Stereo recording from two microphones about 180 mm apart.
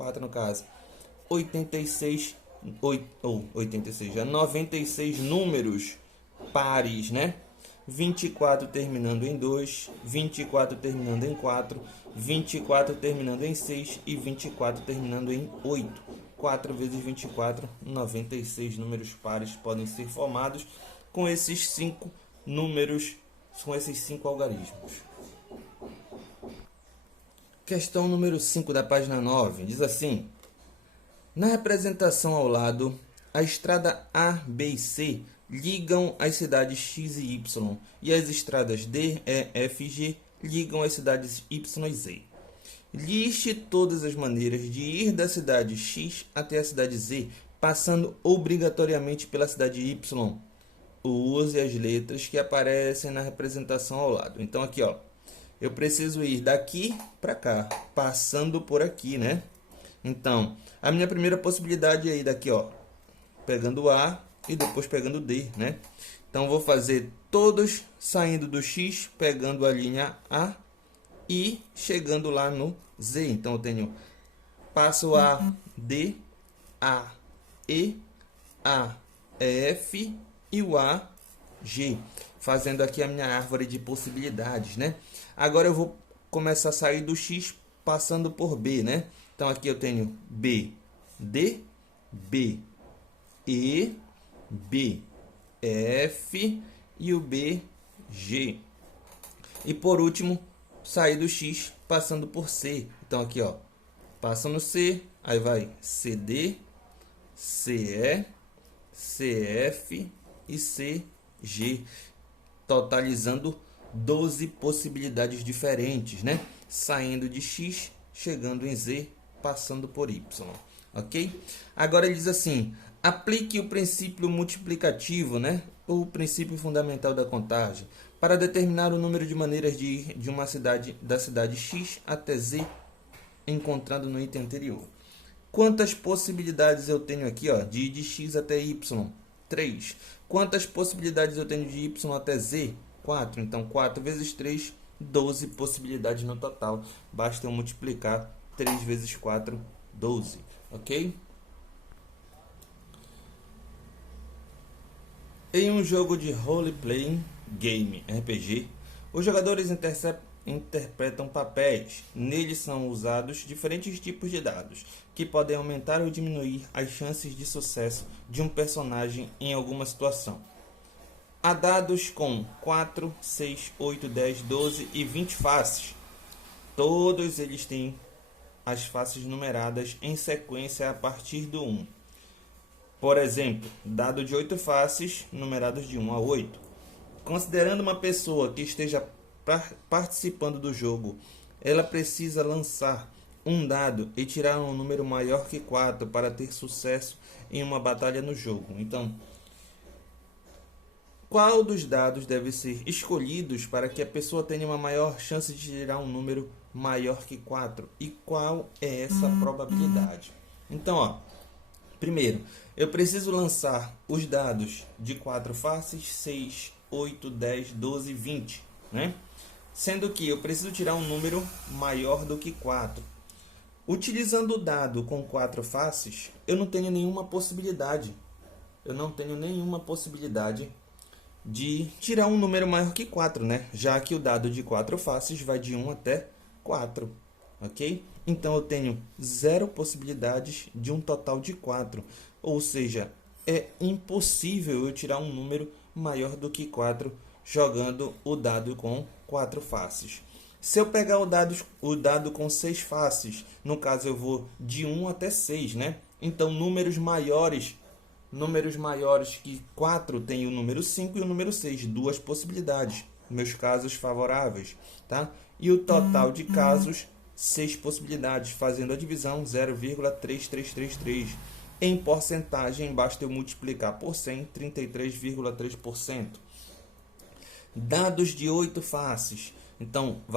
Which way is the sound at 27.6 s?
50° left (ahead or behind).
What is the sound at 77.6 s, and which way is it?
Speech, 50° left (ahead or behind).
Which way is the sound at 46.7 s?
50° left (ahead or behind).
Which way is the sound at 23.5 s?
40° left (ahead or behind).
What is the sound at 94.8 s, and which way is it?
Speech, 55° left (ahead or behind).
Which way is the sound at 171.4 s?
40° left (ahead or behind).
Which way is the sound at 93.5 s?
55° left (ahead or behind).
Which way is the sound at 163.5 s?
45° left (ahead or behind).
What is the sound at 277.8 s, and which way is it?
A man's voice, 45° left (ahead or behind).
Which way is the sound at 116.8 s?
55° left (ahead or behind).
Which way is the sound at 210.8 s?
40° left (ahead or behind).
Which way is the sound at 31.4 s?
55° left (ahead or behind).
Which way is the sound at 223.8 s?
50° left (ahead or behind).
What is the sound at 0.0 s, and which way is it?
Speech, 40° left (ahead or behind).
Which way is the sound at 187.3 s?
45° left (ahead or behind).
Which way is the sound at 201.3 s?
50° left (ahead or behind).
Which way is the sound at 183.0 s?
40° left (ahead or behind).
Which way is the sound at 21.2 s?
50° left (ahead or behind).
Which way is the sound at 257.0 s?
45° left (ahead or behind).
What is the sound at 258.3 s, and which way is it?
A man's voice, 20° left (ahead or behind).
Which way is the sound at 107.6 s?
55° left (ahead or behind).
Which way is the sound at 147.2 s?
40° left (ahead or behind).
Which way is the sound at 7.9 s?
45° left (ahead or behind).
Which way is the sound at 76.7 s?
55° left (ahead or behind).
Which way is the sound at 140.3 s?
55° left (ahead or behind).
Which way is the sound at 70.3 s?
50° left (ahead or behind).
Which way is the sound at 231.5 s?
40° left (ahead or behind).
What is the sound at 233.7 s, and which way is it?
Speech, 45° left (ahead or behind).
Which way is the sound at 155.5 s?
50° left (ahead or behind).